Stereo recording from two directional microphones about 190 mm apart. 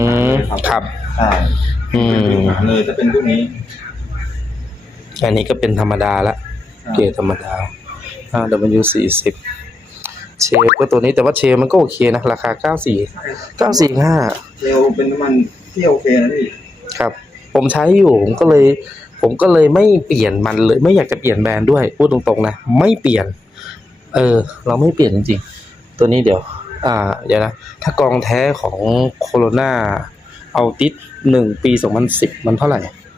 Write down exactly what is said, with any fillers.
อืมครับใช่อืมเลยจะเป็นพวกนี้อันนี้ก็เป็นธรรมดาละเกรดธรรมดาอ่า ดับเบิลยู สี่สิบเชลก็ตัวนี้แต่ว่าเชลมันก็โอเคนะราคาเก้าสี่ เก้าสี่ห้าเชลเป็นน้ำมันที่โอเคนะพี่ครับผมใช้อยู่ผมก็เลยผมก็เลยไม่เปลี่ยนมันเลยไม่อยากจะเปลี่ยนแบรนด์ด้วยพูดตรงๆนะไม่เปลี่ยนเออเราไม่เปลี่ยนจริงๆตัวนี้เดี๋ยวอ่าเดี๋ยวนะถ้ากองแท้ของโคโรนาเอาติสหนึ่งปีสองพันสิบมันเท่าไหร่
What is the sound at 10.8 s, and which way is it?
A man's voice, 5° right (ahead or behind).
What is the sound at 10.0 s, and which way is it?
Whispering, 15° right (ahead or behind).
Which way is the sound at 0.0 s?
10° right (ahead or behind).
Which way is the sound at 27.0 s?
5° right (ahead or behind).